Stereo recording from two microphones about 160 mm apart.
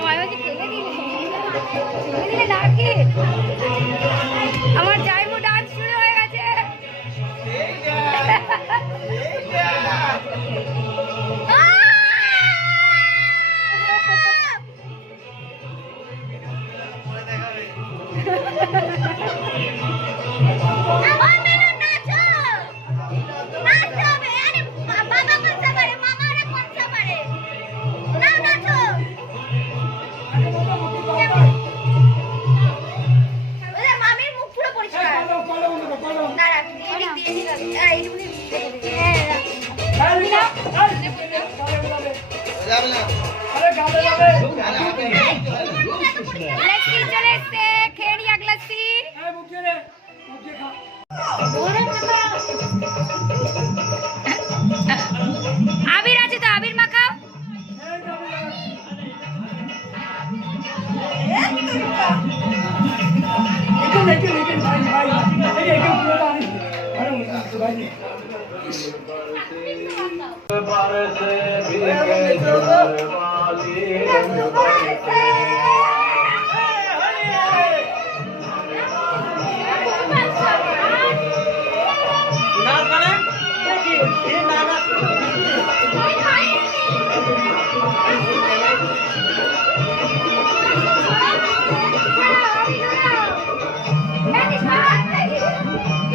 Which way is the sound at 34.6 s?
90° left.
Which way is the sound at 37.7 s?
90° left.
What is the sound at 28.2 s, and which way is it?
Children playing, 90° left.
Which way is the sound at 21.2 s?
90° left.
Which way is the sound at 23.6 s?
90° left.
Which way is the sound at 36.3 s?
90° left.